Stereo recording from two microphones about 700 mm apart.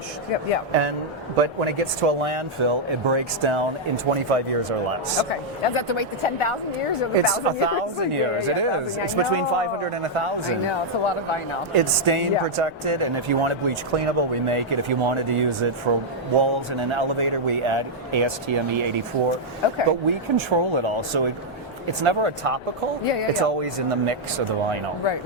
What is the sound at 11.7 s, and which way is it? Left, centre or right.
Speech, right.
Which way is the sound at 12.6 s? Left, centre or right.
Right.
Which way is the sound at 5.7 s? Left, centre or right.
Left.